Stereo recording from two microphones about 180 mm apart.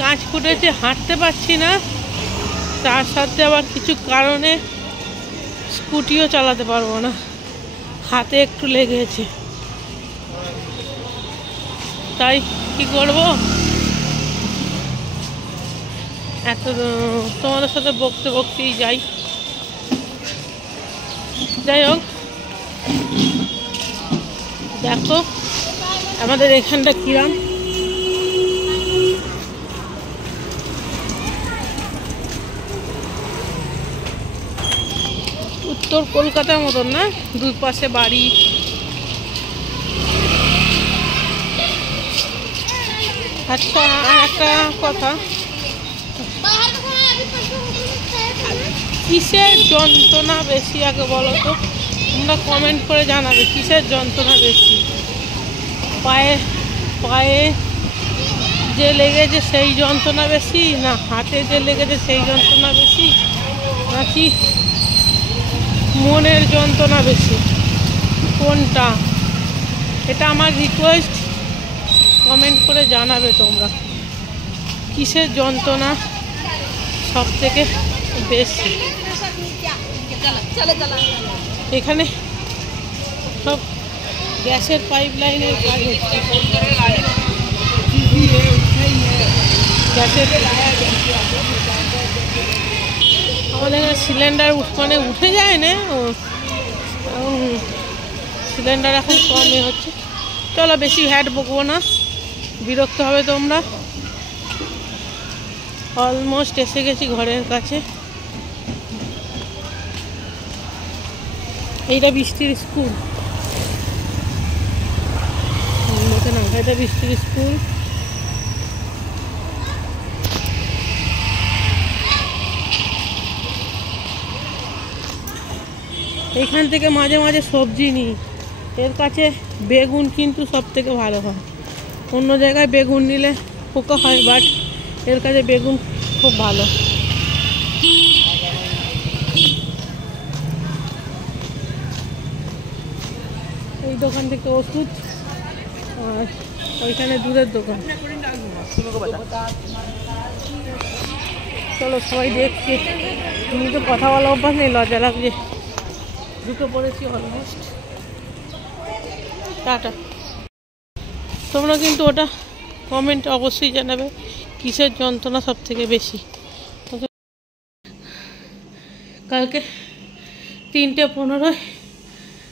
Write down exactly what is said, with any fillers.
কাজ ফুটেছে, হাঁটতে পারছি না, তার সাথে আবার কিছু কারণে স্কুটিও চালাতে পারবো না, হাতে একটু লেগেছে। তাই কি করব, এত তোমাদের সাথে বকতে বকতেই যাই। যাই হোক, দেখো আমাদের এখানটা কিরাম, উত্তর কলকাতার মতন না, দুই পাশে বাড়ি। আচ্ছা, আর একটা কথা, কিসের যন্ত্রণা বেশি আগে বলো তো, তোমরা কমেন্ট করে জানাবে কিসের যন্ত্রণা বেশি। পায়ে পায়ে যে লেগেছে সেই যন্ত্রণা বেশি, না হাতে যে লেগেছে সেই যন্ত্রণা বেশি, নাকি মনের যন্ত্রণা বেশি, কোনটা? এটা আমার রিকোয়েস্ট, কমেন্ট করে জানাবে তোমরা কিসের যন্ত্রণা সব থেকে বেশি। এখানে সব গ্যাসের পাইপ লাইনের কাজ হচ্ছে, গ্যাসের আমাদের সিলিন্ডার মানে উঠে যায় না, সিলিন্ডার এখন কমে হচ্ছে। চলো বেশি ভ্যাট বকবো না, বিরক্ত হবে তোমরা। অলমোস্ট এসে গেছি ঘরের কাছে। এইটা বৃষ্টির স্কুল, না এটা বৃষ্টির স্কুল। এইখান থেকে মাঝে মাঝে সবজি নিই, এর কাছে বেগুন কিন্তু সব থেকে ভালো হয়। অন্য জায়গায় বেগুন নিলে পোকা হয়, বাট এর কাছে বেগুন খুব ভালো। এই দোকান থেকে ওষুধ, আর ওইখানে দুধের দোকান। চলো সবাই দেখছি, তুমি তো কথা বলা অভ্যাস নেই, লজ্জা লাগছে। ঢুকে পড়েছি অলমোস্ট, টাটা। তোমরা কিন্তু ওটা কমেন্ট অবশ্যই জানাবে কিসের যন্ত্রণা সব থেকে বেশি। কালকে তিনটে পনেরোয়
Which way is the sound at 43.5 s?
20° left (ahead or behind).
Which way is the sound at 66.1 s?
15° left (ahead or behind).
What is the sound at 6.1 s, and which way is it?
Speech, 5° left (ahead or behind).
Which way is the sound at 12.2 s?
Centre (ahead or behind).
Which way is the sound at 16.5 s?
5° left (ahead or behind).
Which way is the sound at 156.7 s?
60° right (ahead or behind).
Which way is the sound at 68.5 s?
5° left (ahead or behind).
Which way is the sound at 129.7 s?
45° left (ahead or behind).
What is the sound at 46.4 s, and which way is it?
Children playing, 30° left (ahead or behind).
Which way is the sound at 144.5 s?
60° left (ahead or behind).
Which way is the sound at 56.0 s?
10° left (ahead or behind).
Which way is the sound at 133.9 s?
40° left (ahead or behind).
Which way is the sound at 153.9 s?
20° left (ahead or behind).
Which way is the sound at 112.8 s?
45° left (ahead or behind).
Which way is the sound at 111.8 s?
30° left (ahead or behind).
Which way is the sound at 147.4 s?
65° left (ahead or behind).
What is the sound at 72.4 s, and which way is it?
Speech, centre (ahead or behind).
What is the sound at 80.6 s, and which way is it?
Speech, 55° left (ahead or behind).